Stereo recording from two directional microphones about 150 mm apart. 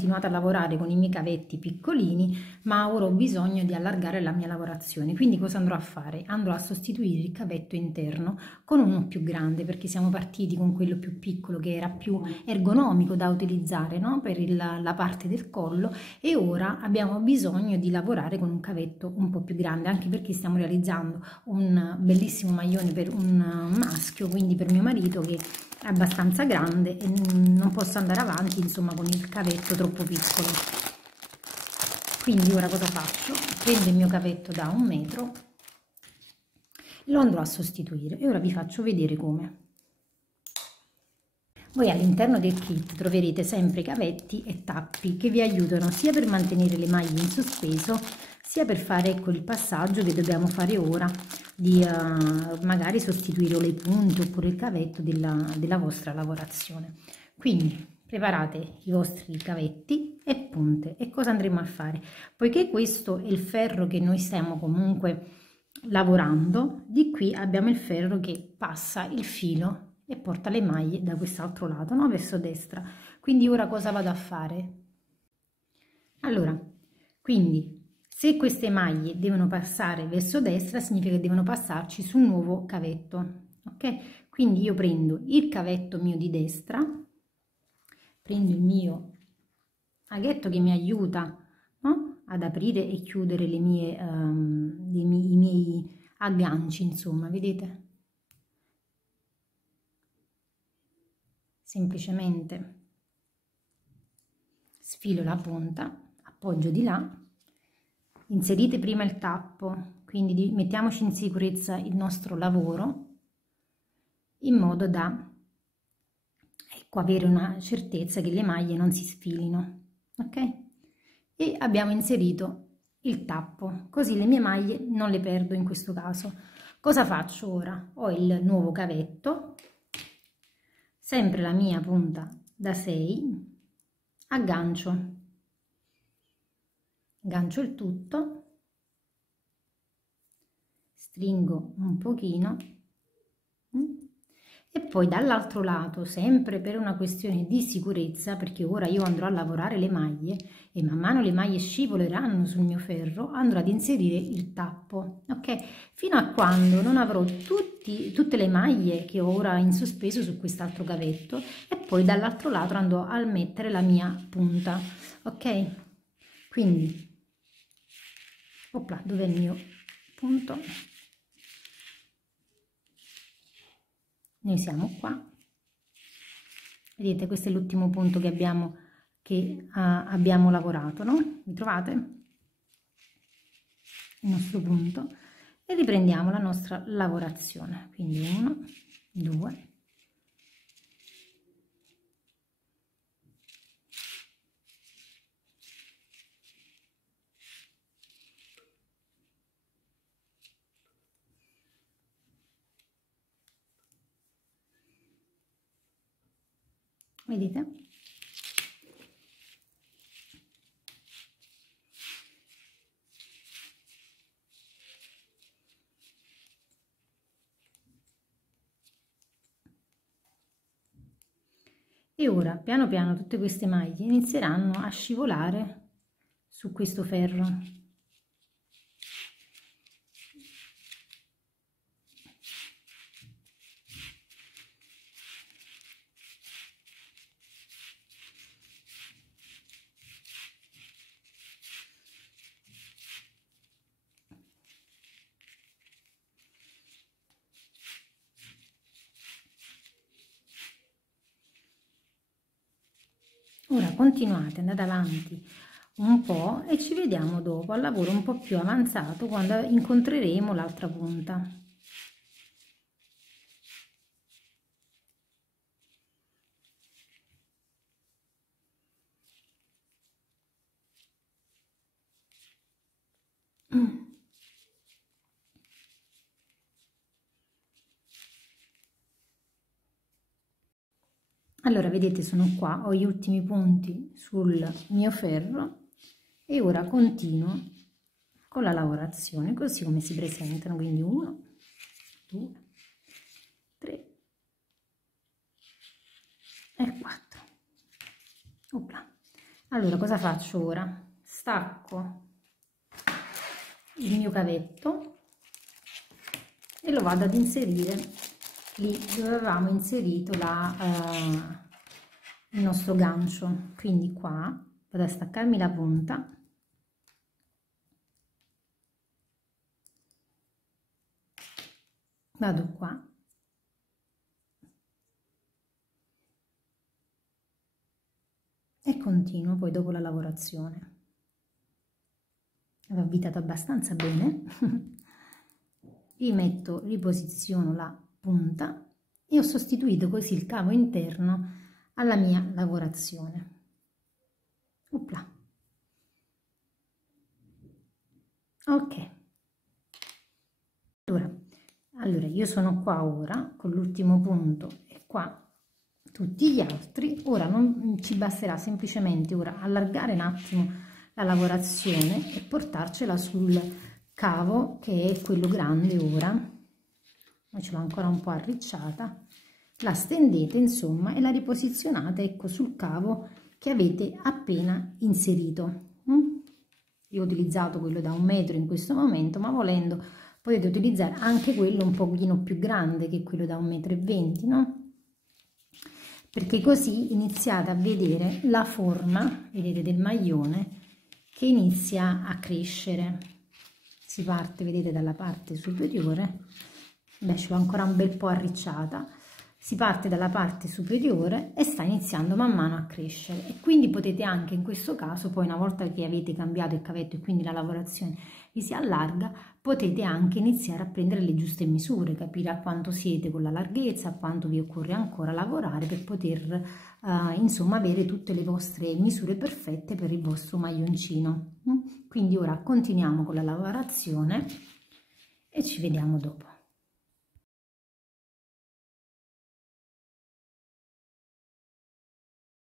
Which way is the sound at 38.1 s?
15° left (ahead or behind).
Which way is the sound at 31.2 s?
25° left (ahead or behind).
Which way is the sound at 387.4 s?
20° left (ahead or behind).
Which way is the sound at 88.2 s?
30° left (ahead or behind).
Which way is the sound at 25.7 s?
10° left (ahead or behind).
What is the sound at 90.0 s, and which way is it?
A woman's voice, 20° left (ahead or behind).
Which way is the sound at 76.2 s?
10° left (ahead or behind).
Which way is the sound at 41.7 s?
10° right (ahead or behind).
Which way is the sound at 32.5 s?
5° left (ahead or behind).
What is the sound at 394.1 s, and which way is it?
A woman's voice, 20° left (ahead or behind).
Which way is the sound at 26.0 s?
5° left (ahead or behind).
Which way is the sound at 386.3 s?
20° left (ahead or behind).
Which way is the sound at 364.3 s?
20° left (ahead or behind).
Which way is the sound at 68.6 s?
Centre (ahead or behind).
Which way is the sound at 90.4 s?
Centre (ahead or behind).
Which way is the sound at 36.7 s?
10° right (ahead or behind).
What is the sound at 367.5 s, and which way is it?
A woman's voice, 20° left (ahead or behind).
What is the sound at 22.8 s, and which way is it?
Speech, 10° left (ahead or behind).